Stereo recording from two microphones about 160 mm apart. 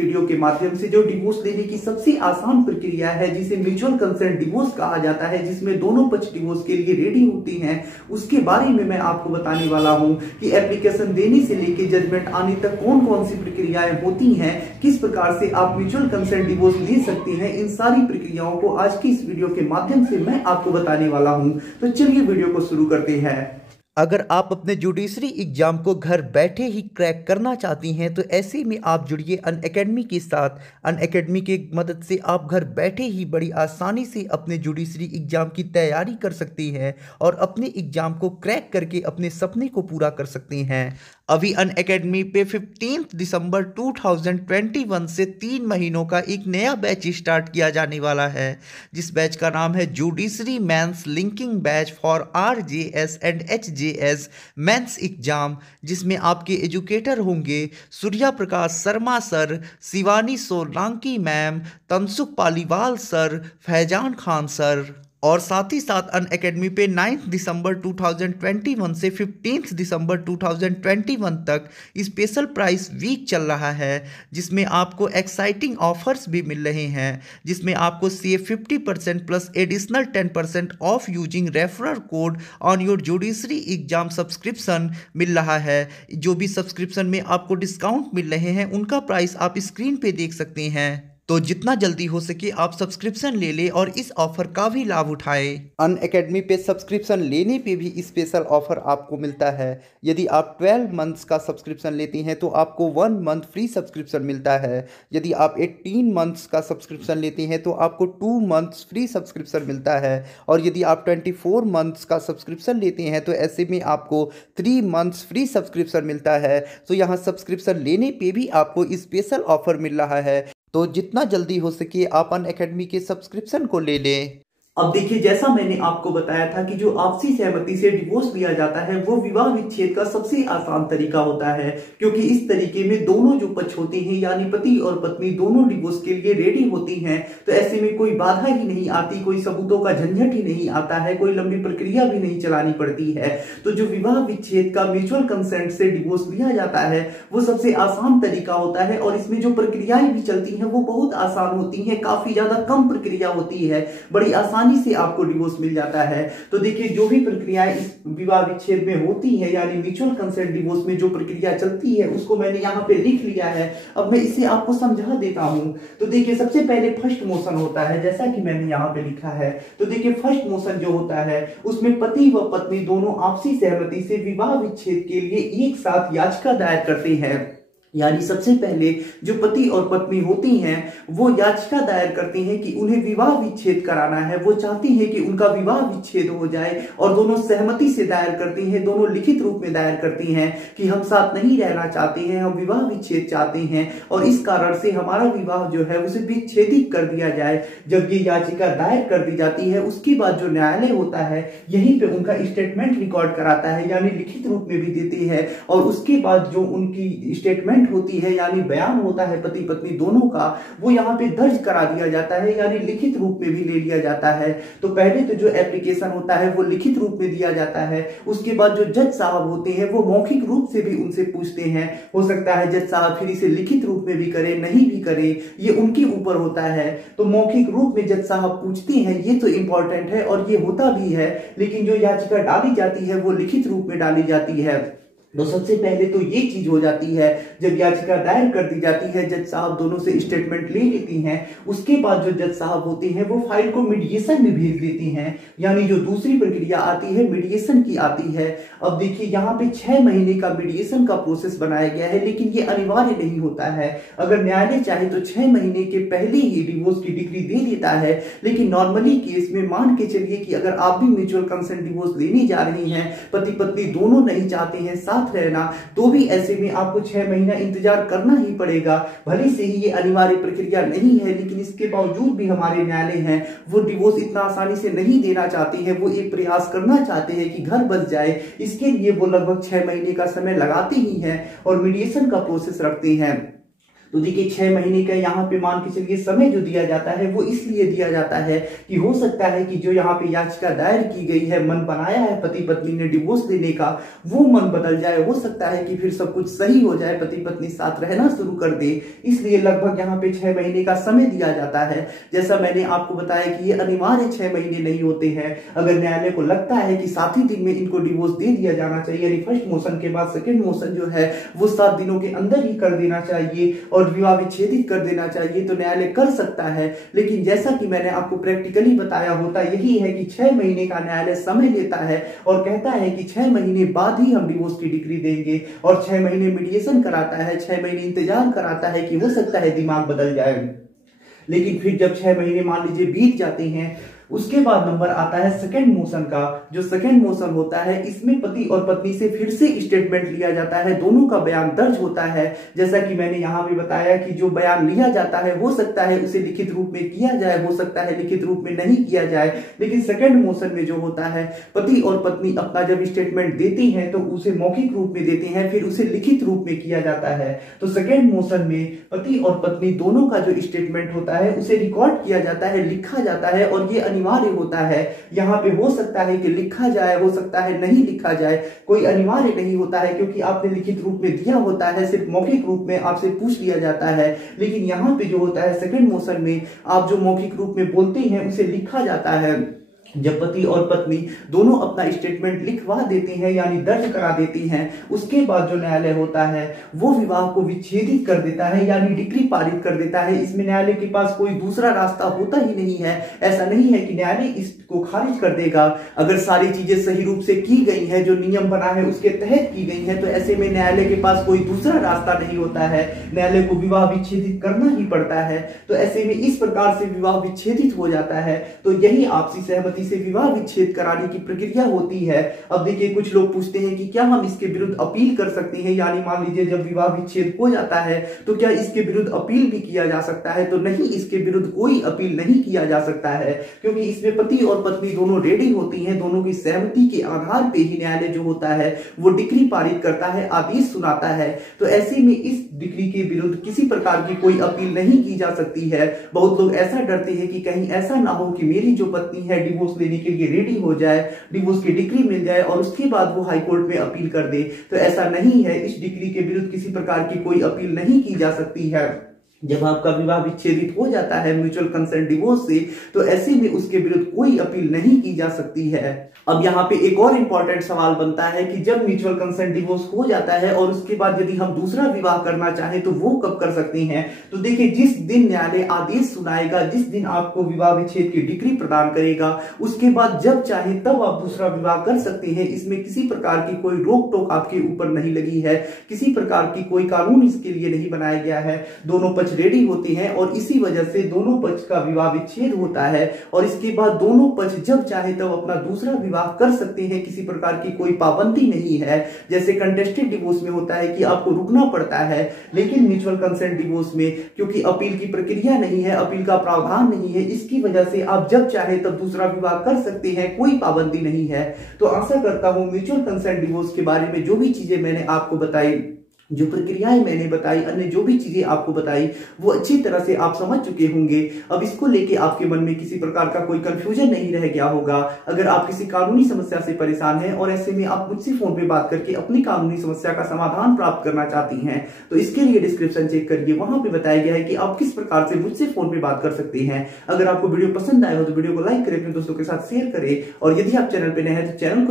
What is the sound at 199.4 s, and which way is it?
Speech, 20° left (ahead or behind).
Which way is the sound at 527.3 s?
15° left (ahead or behind).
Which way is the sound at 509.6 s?
20° left (ahead or behind).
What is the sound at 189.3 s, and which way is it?
Speech, 15° left (ahead or behind).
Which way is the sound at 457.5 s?
20° left (ahead or behind).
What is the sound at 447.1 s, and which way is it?
Speech, 15° left (ahead or behind).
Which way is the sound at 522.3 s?
15° left (ahead or behind).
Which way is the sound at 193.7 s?
15° left (ahead or behind).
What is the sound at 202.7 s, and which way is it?
Speech, 10° left (ahead or behind).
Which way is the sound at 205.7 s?
20° left (ahead or behind).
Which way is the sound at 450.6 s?
15° left (ahead or behind).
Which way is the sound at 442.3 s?
15° left (ahead or behind).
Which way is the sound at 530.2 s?
15° left (ahead or behind).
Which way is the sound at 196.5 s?
15° left (ahead or behind).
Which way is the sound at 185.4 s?
15° left (ahead or behind).